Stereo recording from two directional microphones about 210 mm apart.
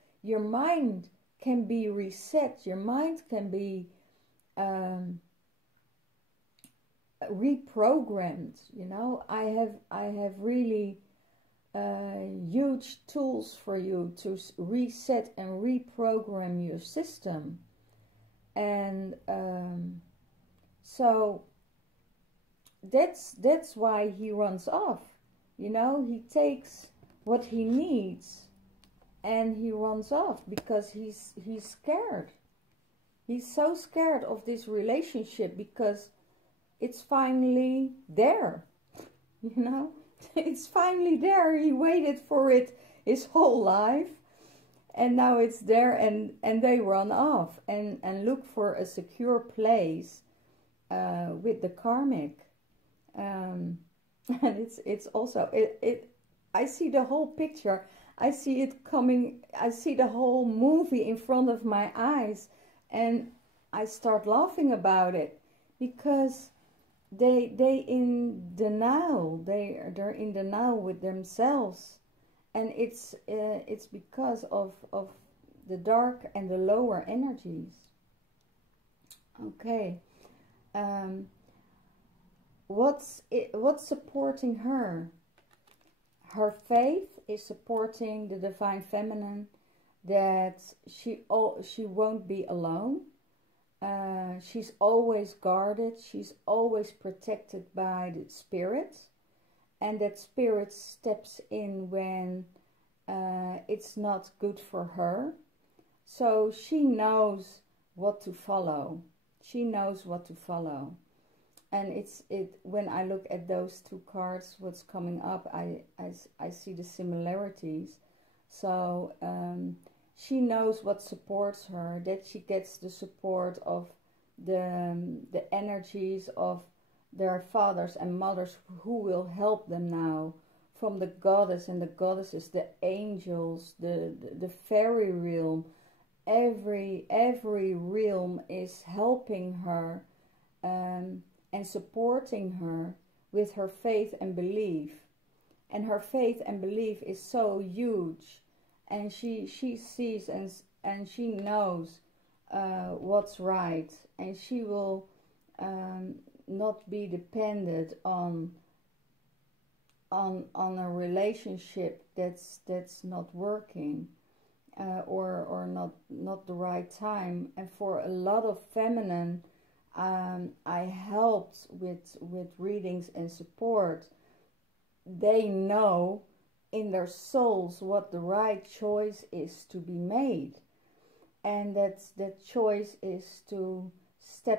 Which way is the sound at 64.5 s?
30° right (ahead or behind).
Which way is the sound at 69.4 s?
30° right (ahead or behind).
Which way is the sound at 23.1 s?
30° right (ahead or behind).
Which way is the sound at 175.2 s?
30° right (ahead or behind).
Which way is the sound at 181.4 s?
30° right (ahead or behind).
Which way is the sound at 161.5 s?
30° right (ahead or behind).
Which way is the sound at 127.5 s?
30° right (ahead or behind).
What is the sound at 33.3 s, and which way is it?
Speech, 25° right (ahead or behind).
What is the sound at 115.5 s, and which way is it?
A woman's voice, 30° right (ahead or behind).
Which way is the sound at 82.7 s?
30° right (ahead or behind).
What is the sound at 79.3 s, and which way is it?
Speech, 30° right (ahead or behind).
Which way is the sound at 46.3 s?
30° right (ahead or behind).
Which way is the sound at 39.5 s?
30° right (ahead or behind).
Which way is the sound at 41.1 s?
30° right (ahead or behind).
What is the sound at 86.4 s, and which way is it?
Speech, 25° right (ahead or behind).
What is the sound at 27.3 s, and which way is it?
Speech, 25° right (ahead or behind).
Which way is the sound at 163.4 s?
30° right (ahead or behind).